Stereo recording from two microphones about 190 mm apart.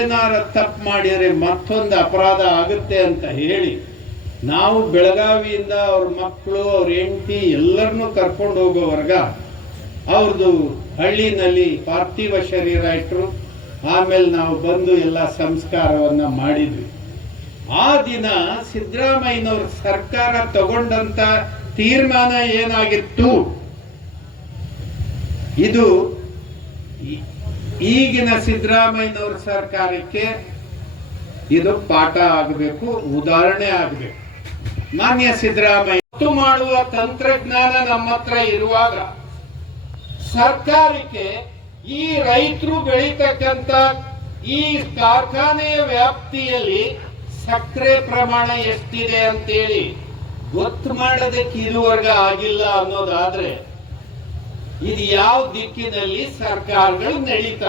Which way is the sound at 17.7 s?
45° left (ahead or behind).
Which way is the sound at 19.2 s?
50° left (ahead or behind).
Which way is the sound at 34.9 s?
55° left (ahead or behind).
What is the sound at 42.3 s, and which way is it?
A man's voice, 25° left (ahead or behind).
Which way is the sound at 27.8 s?
50° left (ahead or behind).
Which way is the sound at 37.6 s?
30° left (ahead or behind).